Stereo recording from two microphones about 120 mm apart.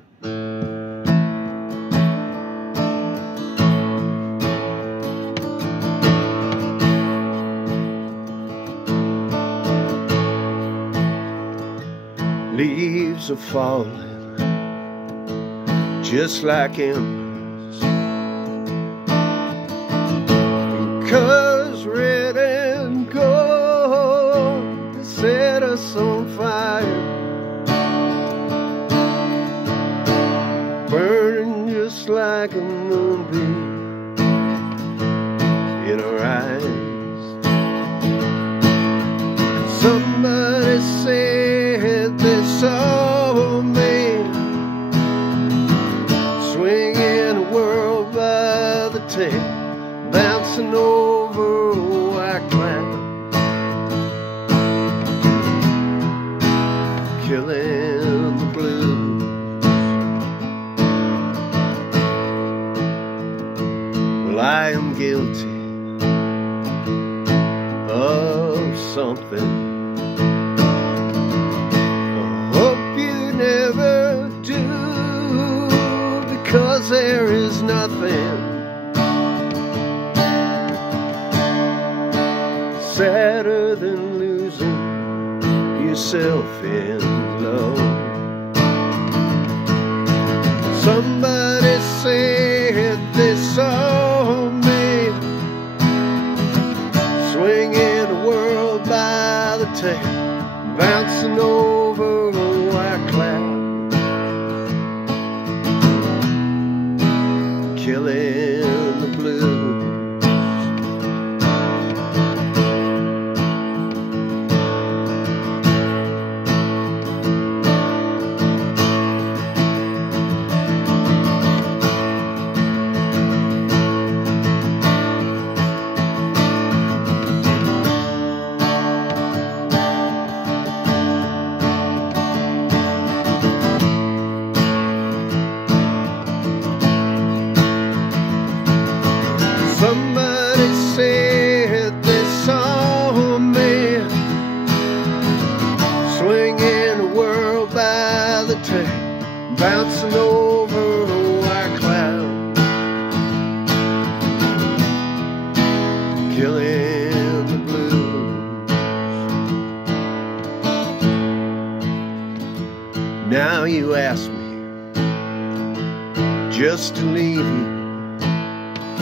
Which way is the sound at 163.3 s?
Centre (ahead or behind).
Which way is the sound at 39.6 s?
15° right (ahead or behind).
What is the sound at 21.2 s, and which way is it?
Music, 5° right (ahead or behind).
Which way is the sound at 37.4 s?
25° left (ahead or behind).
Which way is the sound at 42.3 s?
5° right (ahead or behind).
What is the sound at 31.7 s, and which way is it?
Music, 10° right (ahead or behind).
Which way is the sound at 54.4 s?
25° left (ahead or behind).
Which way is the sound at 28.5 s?
25° left (ahead or behind).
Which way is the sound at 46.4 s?
10° right (ahead or behind).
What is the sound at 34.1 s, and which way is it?
Music, 30° left (ahead or behind).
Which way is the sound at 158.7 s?
40° left (ahead or behind).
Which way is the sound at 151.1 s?
30° left (ahead or behind).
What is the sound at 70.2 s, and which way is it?
Music, 25° left (ahead or behind).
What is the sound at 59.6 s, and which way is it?
Music, 25° left (ahead or behind).